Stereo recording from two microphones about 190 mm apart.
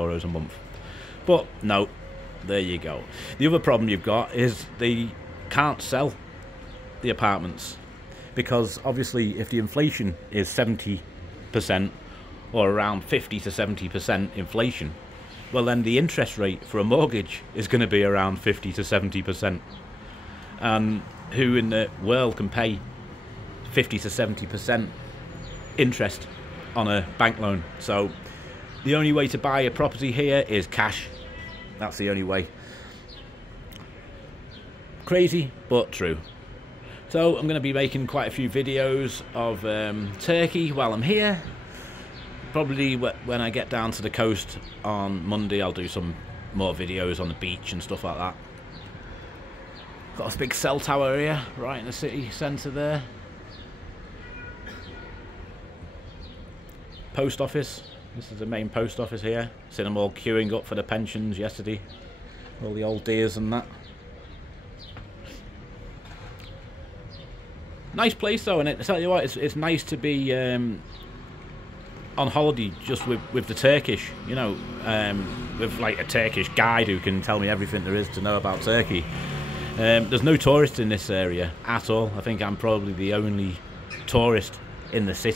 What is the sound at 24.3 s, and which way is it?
Speech, 20° right (ahead or behind).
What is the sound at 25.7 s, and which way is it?
Speech, centre (ahead or behind).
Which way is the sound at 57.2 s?
Centre (ahead or behind).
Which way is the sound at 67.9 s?
5° right (ahead or behind).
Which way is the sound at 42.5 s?
Centre (ahead or behind).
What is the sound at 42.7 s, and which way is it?
Speech, 5° right (ahead or behind).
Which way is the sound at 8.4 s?
15° right (ahead or behind).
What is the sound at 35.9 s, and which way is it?
Speech, 5° left (ahead or behind).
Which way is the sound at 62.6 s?
20° right (ahead or behind).